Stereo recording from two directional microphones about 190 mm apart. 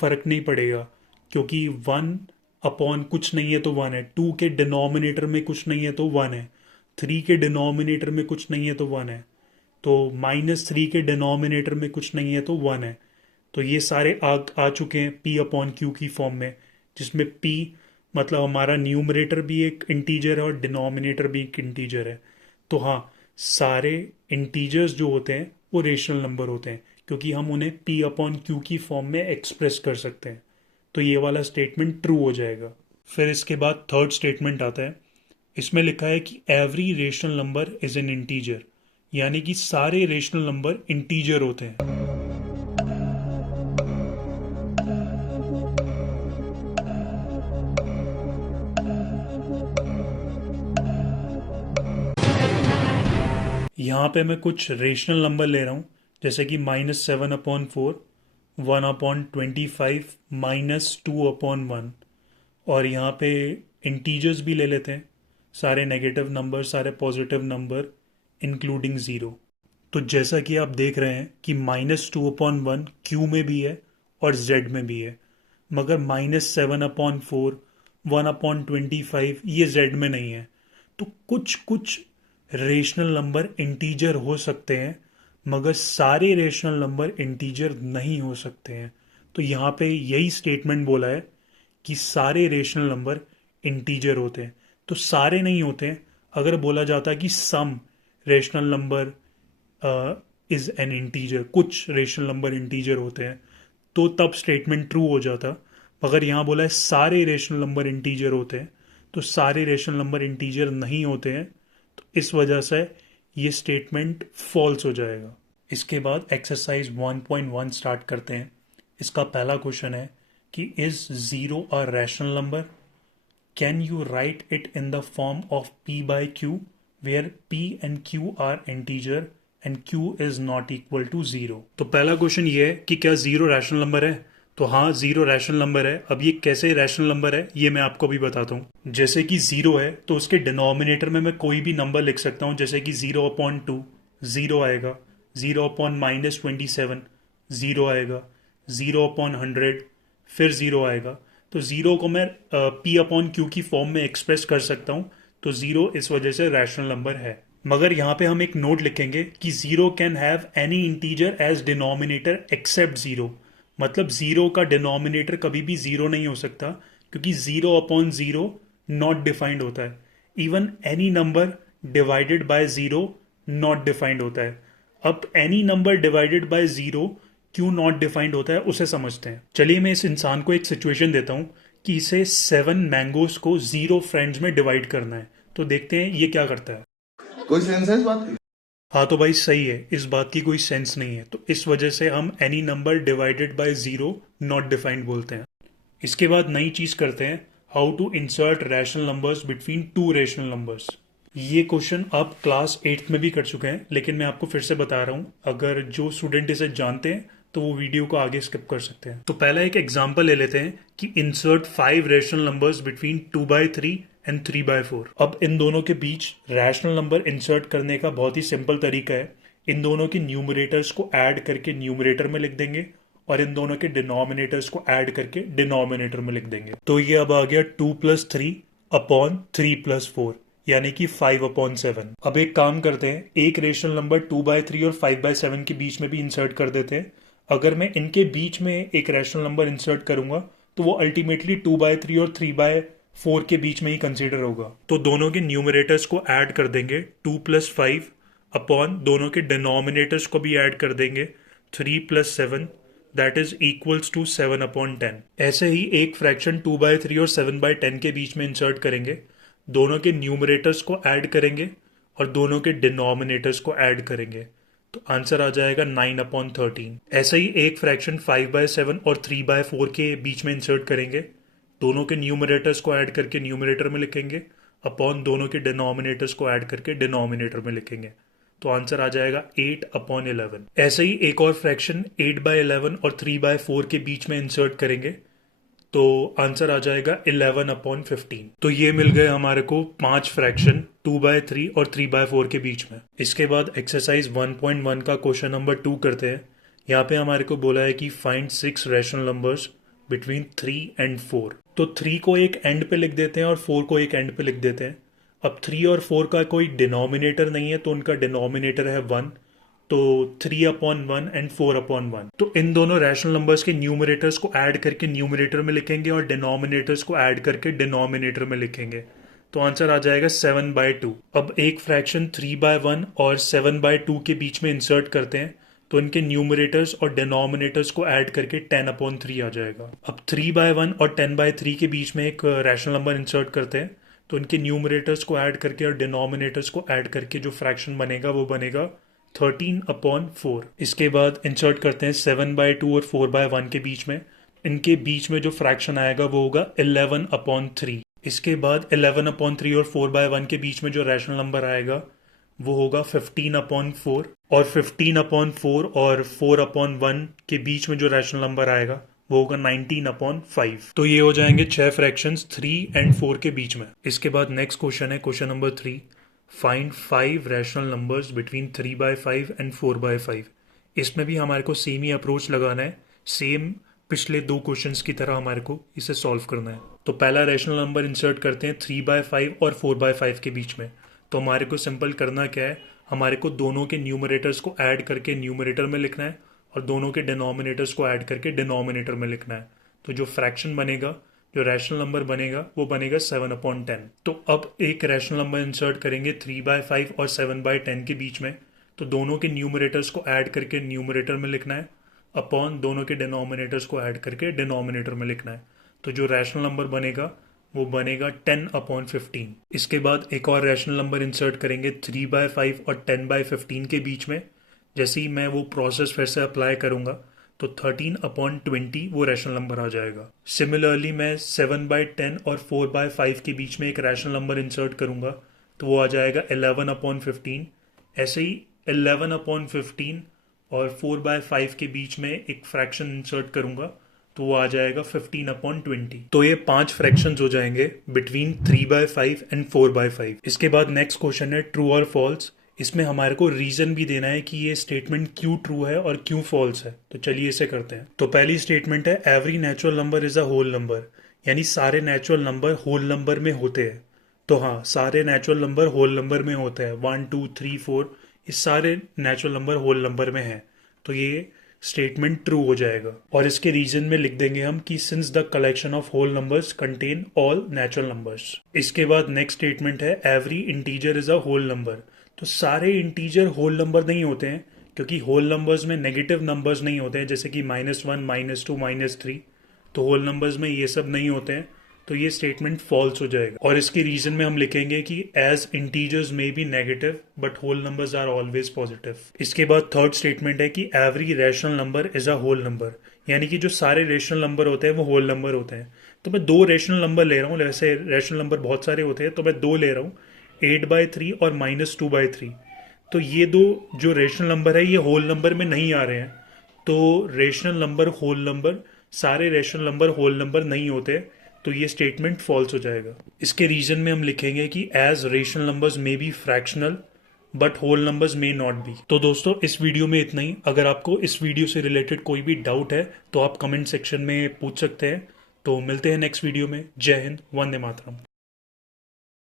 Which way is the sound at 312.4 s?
50° left (ahead or behind).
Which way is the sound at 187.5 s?
Centre (ahead or behind).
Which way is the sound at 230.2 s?
30° left (ahead or behind).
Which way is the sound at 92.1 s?
35° left (ahead or behind).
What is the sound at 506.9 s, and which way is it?
A man's voice, 40° left (ahead or behind).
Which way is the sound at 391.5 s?
45° left (ahead or behind).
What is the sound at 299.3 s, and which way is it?
Speech, 40° left (ahead or behind).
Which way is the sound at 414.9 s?
50° left (ahead or behind).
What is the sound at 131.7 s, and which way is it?
A man's voice, 50° left (ahead or behind).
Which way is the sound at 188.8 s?
40° left (ahead or behind).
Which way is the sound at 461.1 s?
40° left (ahead or behind).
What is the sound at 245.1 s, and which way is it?
Speech, 50° left (ahead or behind).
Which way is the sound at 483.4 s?
40° left (ahead or behind).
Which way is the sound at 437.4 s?
45° left (ahead or behind).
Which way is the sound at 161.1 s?
35° left (ahead or behind).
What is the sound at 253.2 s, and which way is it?
Speech, 50° left (ahead or behind).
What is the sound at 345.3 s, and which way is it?
Speech, 40° left (ahead or behind).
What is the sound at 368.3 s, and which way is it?
Speech, 50° left (ahead or behind).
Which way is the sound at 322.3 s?
45° left (ahead or behind).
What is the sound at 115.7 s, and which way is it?
Speech, 30° left (ahead or behind).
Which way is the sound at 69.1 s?
35° left (ahead or behind).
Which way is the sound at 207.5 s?
40° left (ahead or behind).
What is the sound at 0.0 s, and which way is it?
Speech, 35° left (ahead or behind).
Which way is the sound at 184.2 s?
40° left (ahead or behind).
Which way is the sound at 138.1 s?
45° left (ahead or behind).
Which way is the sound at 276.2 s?
50° left (ahead or behind).